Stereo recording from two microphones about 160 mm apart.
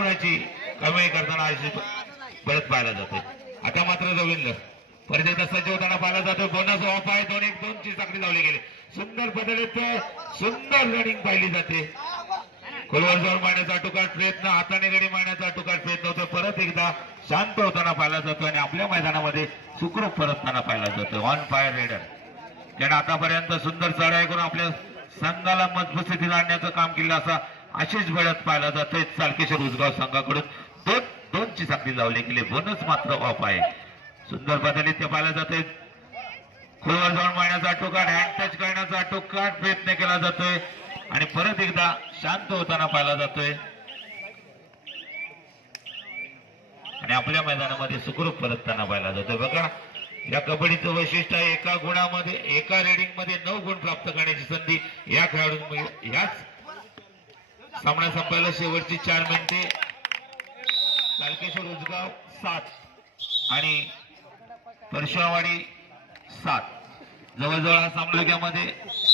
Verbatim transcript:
कमाई करताना परत पाहायला जाते. आता मात्र जोगिंदर परत सज्ज होताना पाहिला जातो. बोनस ऑफ आहे. दोन एक दोन ची साखळी लावली गेली. सुंदर पद्धतीने सुंदर रनिंग पाहिली जाते. खोलवर जाऊन मारण्याचा टुकाट प्रयत्न, हाताने गडी मारण्याचा टुकाट प्रयत्न होतो. परत एकदा शांत होताना पाहिला जातो आणि आपल्या मैदानामध्ये सुखरूप परतताना पाहिला जातो. ऑन फायर रेडर ज्याने आतापर्यंत सुंदर चढाई करून आपल्या संघाला मजबूत स्थितीत आणण्याचं काम केलं असा आशिष बळत पाहिला जातोय. चालकेश्वर उसगाव संघाकडून दोन दोन ची साखळी लावली गेली. बोनस मात्र ऑफ आहे. सुंदर पद्धतीने ते पाहिलं जाते. खोलवर जाऊन मारण्याचा टोकाट, हँड टच करण्याचा टोकाट प्रयत्न केला जातोय आणि परत एकदा शांत होताना पाहिला जातोय आणि आपल्या मैदानामध्ये सुखरूप परतताना पाहिला जातोय. बघा या कबड्डीचं वैशिष्ट्य आहे. एका गुणामध्ये एका रेडिंग मध्ये नऊ गुण प्राप्त करण्याची संधी या खेळाडूंमध्ये. याच सामना संपायला शेवटची चार मिनिटे. चालकेश्वर उसगाव सात आणि परशुरावाडी सात. जवळजवळ हा सामन्यामध्ये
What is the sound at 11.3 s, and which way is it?
A man's voice, 30° left (ahead or behind).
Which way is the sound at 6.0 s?
30° left (ahead or behind).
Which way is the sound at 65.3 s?
Centre (ahead or behind).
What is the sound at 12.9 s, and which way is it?
A man's voice, 30° left (ahead or behind).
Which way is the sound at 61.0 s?
30° left (ahead or behind).